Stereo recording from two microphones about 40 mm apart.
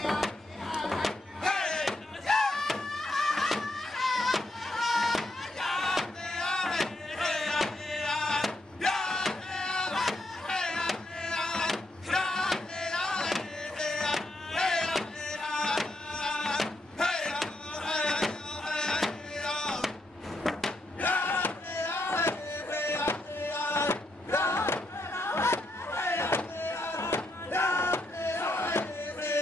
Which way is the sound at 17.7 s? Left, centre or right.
Left.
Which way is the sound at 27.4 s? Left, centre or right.
Left.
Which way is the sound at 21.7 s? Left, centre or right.
Left.